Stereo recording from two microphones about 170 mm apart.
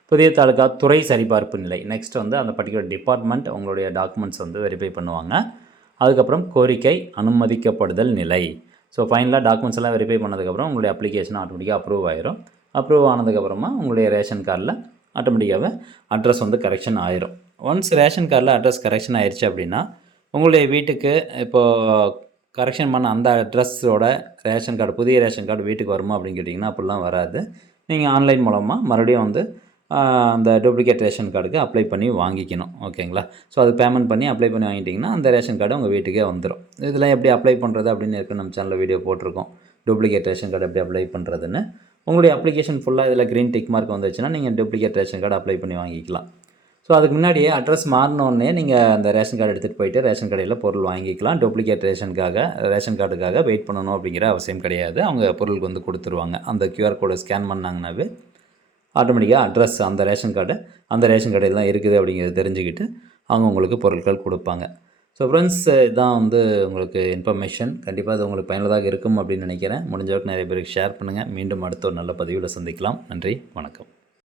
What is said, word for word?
புதிய தாலுகா துறை சரிபார்ப்பு நிலை. நெக்ஸ்ட் வந்து அந்த பர்டிகுலர் டிபார்ட்மெண்ட் உங்களுடைய டாக்குமெண்ட்ஸ் வந்து வெரிஃபை பண்ணுவாங்க. அதுக்கப்புறம் கோரிக்கை அனுமதிக்கப்படுதல் நிலை. ஸோ ஃபைனலாக டாக்குமெண்ட்ஸ் எல்லாம் வெரிஃபை பண்ணதுக்கப்புறம் உங்களுடைய அப்ளிகேஷன் ஆட்டோமேட்டிக்காக அப்ரூவ் ஆயிரும். அப்ரூவ் ஆனதுக்கப்புறமா உங்களுடைய ரேஷன் கார்டில் ஆட்டோமேட்டிக்காகவே அட்ரஸ் வந்து கரெக்ஷன் ஆயிரும். ஒன்ஸ் ரேஷன் கார்டில் அட்ரஸ் கரெக்ஷன் ஆயிடுச்சு அப்படின்னா உங்களுடைய வீட்டுக்கு இப்போது கரெக்ஷன் பண்ண அந்த அட்ரஸோட ரேஷன் கார்டு புதிய ரேஷன் கார்டு வீட்டுக்கு வருமா அப்படின்னு கேட்டிங்கன்னா அப்படிலாம் வராது. நீங்கள் ஆன்லைன் மூலமாக மறுபடியும் வந்து அந்த டூப்ளிகேட் ரேஷன் கார்டுக்கு அப்ளை பண்ணி வாங்கிக்கணும். ஓகேங்களா? ஸோ அது பேமெண்ட் பண்ணி அப்ளை பண்ணி வாங்கிட்டிங்கன்னா அந்த ரேஷன் கார்டு உங்கள் வீட்டுக்கே வந்துடும். இதெல்லாம் எப்படி அப்ளை பண்ணுறது அப்படின்னு இருக்கு நம்ம சேனலில் வீடியோ போட்டிருக்கோம். டூப்ளிகேட் ரேஷன் கார்டு எப்படி அப்ளை பண்ணுறதுன்னு. உங்களுடைய அப்ளிகேஷன் ஃபுல்லாக இதில் க்ரீன் டிக் மார்க் வந்துச்சுன்னா நீங்கள் டூப்ளிகேட் ரேஷன் கார்டு அப்ளை பண்ணி வாங்கிக்கலாம். ஸோ அதுக்கு முன்னாடியே அட்ரஸ் மாறினோடனே நீங்கள் அந்த ரேஷன் கார்டு எடுத்துகிட்டு போயிட்டு ரேஷன் கடையில் பொருள் வாங்கிக்கலாம். டூப்ளிகேட் ரேஷனுக்காக ரேஷன் கார்டுக்காக வெயிட் பண்ணணும் அப்படிங்கிற அவசியம் கிடையாது. அவங்க பொருளுக்கு வந்து கொடுத்துருவாங்க. அந்த கியூஆர் கோடை ஸ்கேன் பண்ணாங்கன்னாவே ஆட்டோமேட்டிக்காக அட்ரஸ் அந்த ரேஷன் கார்டு அந்த ரேஷன் கடையில் தான் இருக்குது அப்படிங்கிறத தெரிஞ்சுக்கிட்டு அவங்க உங்களுக்கு பொருட்கள் கொடுப்பாங்க. ஸோ ஃப்ரெண்ட்ஸ், இதுதான் வந்து உங்களுக்கு இன்ஃபர்மேஷன். கண்டிப்பாக அது உங்களுக்கு பயனுள்ளதாக இருக்கும் அப்படின்னு நினைக்கிறேன். முடிஞ்ச அளவுக்கு நிறைய பேருக்கு ஷேர் பண்ணுங்கள். மீண்டும் அடுத்த ஒரு நல்ல பதிவில் சந்திக்கலாம். நன்றி, வணக்கம்.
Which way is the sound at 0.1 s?
30° right (ahead or behind).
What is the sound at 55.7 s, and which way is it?
Speech, 35° right (ahead or behind).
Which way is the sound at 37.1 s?
35° right (ahead or behind).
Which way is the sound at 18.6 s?
35° right (ahead or behind).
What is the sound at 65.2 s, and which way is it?
Speech, 25° right (ahead or behind).